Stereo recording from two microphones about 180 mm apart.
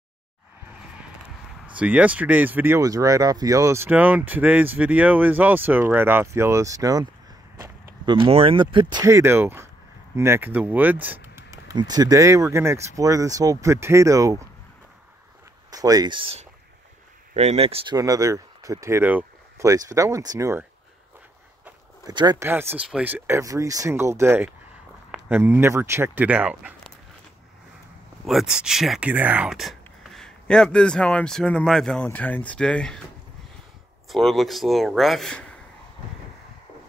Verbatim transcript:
So yesterday's video was right off Yellowstone. Today's video is also right off Yellowstone, but more in the potato neck of the woods. And today we're going to explore this old potato place right next to another potato place, but that one's newer. I drive past this place every single day. I've never checked it out. Let's check it out. Yep, this is how I'm spending my Valentine's Day. Floor looks a little rough.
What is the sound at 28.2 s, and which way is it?
Speech, centre (ahead or behind).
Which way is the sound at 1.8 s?
5° right (ahead or behind).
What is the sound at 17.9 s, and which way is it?
Speech, 20° right (ahead or behind).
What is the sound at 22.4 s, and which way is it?
Speech, 10° right (ahead or behind).